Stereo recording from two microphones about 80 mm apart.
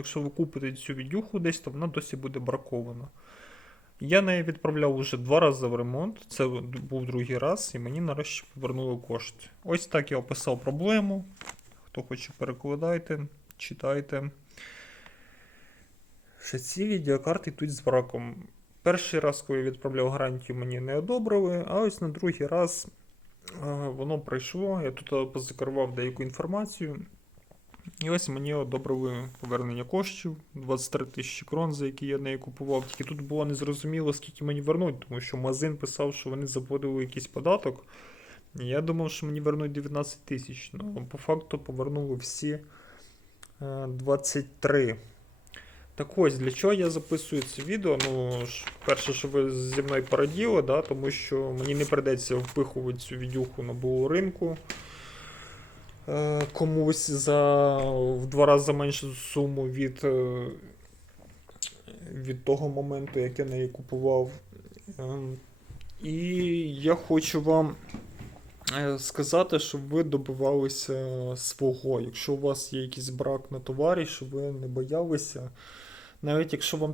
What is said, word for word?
Якщо ви купите цю відюху десь, то вона досі буде бракована. Я неї відправляв уже два рази в ремонт, це був другий раз, і мені нарешті повернули кошти. Ось так я описав проблему. Хто хоче, перекладайте, читайте. Що ці відеокарти йдуть з браком. Перший раз, коли я відправляв гарантію, мені не одобрили, а ось на другий раз воно прийшло, я тут позакривав деяку інформацію. І ось мені одобрили повернення коштів, двадцять три тисячі крон, за які я неї купував. Тільки тут було незрозуміло, скільки мені вернуть, тому що магазин писав, що вони заплатили якийсь податок. І я думав, що мені вернуть дев'ятнадцять тисяч, але по факту повернули всі двадцять три. Так ось, для чого я записую це відео? Ну, перше, що ви зі мною пораділи, да, тому що мені не прийдеться впихувати цю відюху на булу ринку е, комусь за в два рази меншу суму від, е, від того моменту, як я неї купував. Е, і я хочу вам сказати, щоб ви добивалися свого. Якщо у вас є якийсь брак на товарі, щоб ви не боялися. Навіть якщо вам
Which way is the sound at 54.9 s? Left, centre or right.
Centre.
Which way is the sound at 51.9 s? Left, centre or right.
Centre.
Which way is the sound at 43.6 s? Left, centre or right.
Left.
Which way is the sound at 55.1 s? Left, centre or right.
Left.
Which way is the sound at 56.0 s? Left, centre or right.
Left.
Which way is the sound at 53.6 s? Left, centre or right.
Right.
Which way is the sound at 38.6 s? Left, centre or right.
Centre.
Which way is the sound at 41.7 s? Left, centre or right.
Left.